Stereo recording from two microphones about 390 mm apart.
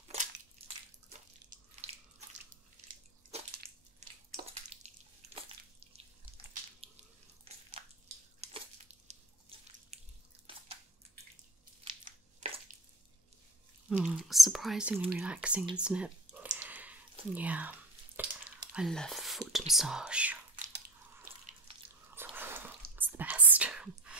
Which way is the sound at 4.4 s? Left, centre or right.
Centre.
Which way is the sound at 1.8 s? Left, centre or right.
Centre.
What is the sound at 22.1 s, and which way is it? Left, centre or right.
Whispering, centre.